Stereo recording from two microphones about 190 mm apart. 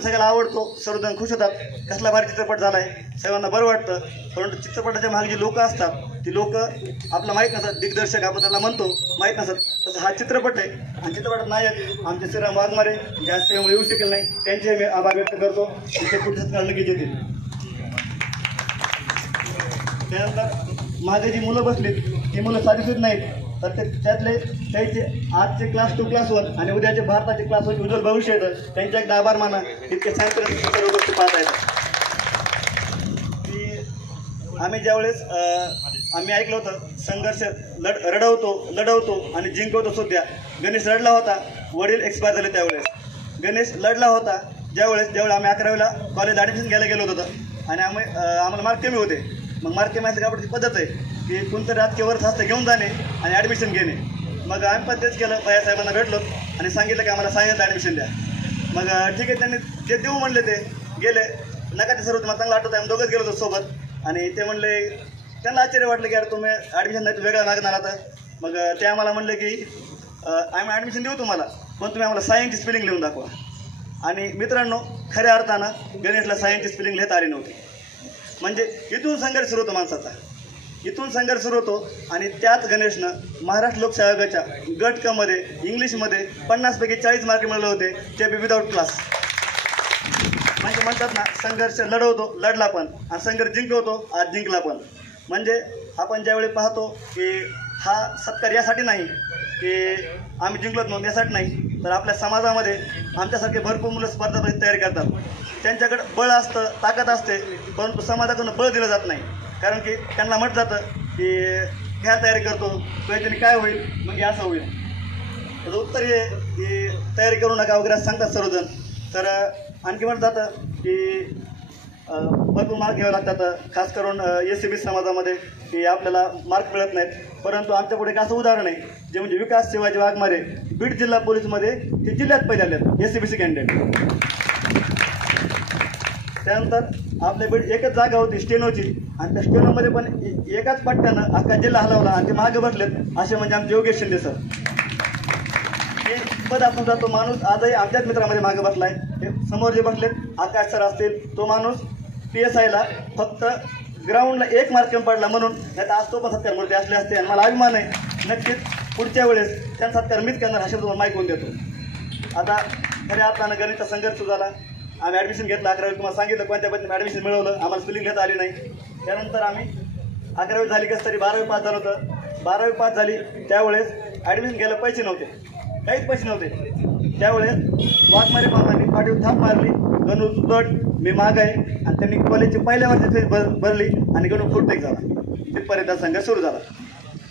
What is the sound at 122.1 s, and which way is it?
A man's voice, 25° left (ahead or behind).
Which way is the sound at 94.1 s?
25° left (ahead or behind).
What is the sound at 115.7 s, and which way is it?
Speech, 10° left (ahead or behind).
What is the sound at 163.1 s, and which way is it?
Speech, 30° left (ahead or behind).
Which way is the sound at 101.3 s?
5° left (ahead or behind).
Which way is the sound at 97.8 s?
25° left (ahead or behind).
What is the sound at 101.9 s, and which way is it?
A man's voice, 25° left (ahead or behind).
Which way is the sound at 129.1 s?
15° left (ahead or behind).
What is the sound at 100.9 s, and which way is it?
A man's voice, 25° left (ahead or behind).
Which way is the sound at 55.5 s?
25° left (ahead or behind).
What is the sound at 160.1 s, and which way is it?
A man's voice, 30° left (ahead or behind).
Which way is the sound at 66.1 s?
25° left (ahead or behind).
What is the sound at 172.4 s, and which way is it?
Speech, 30° left (ahead or behind).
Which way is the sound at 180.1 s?
30° left (ahead or behind).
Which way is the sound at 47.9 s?
25° left (ahead or behind).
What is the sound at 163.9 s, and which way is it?
Speech, 30° left (ahead or behind).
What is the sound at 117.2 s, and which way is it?
A man's voice, 30° left (ahead or behind).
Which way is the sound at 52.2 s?
20° left (ahead or behind).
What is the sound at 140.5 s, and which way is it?
Speech, 30° left (ahead or behind).